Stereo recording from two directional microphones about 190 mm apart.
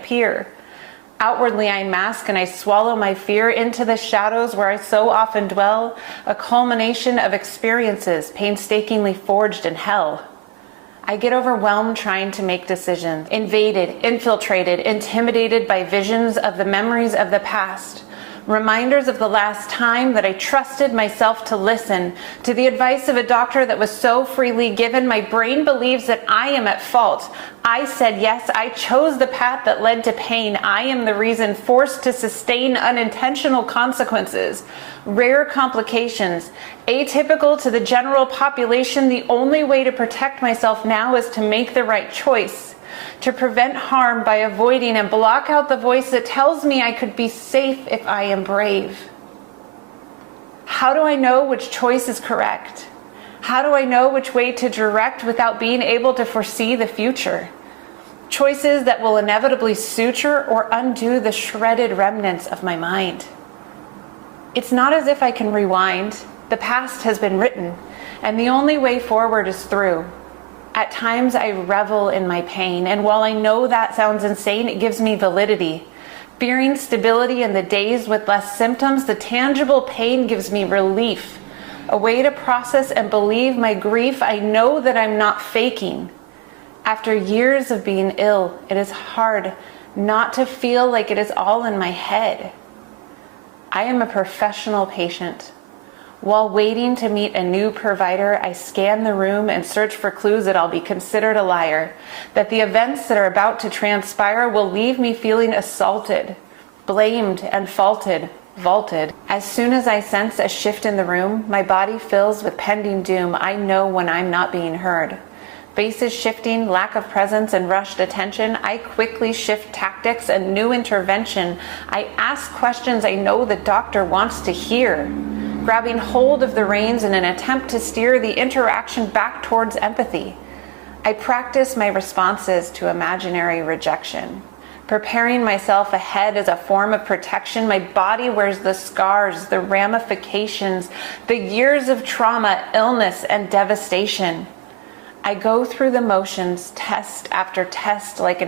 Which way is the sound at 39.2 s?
25° right (ahead or behind).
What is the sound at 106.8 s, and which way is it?
A woman's voice, 15° right (ahead or behind).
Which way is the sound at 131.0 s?
15° right (ahead or behind).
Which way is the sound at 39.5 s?
15° right (ahead or behind).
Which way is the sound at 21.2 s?
15° right (ahead or behind).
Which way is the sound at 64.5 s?
15° right (ahead or behind).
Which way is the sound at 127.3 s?
15° right (ahead or behind).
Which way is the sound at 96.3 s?
20° right (ahead or behind).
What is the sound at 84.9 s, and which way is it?
A woman's voice, 15° right (ahead or behind).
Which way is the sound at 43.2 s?
15° right (ahead or behind).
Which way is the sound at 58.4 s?
15° right (ahead or behind).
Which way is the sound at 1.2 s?
15° right (ahead or behind).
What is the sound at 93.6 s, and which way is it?
A woman's voice, 15° right (ahead or behind).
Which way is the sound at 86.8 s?
15° right (ahead or behind).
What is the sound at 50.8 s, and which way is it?
A woman's voice, 15° right (ahead or behind).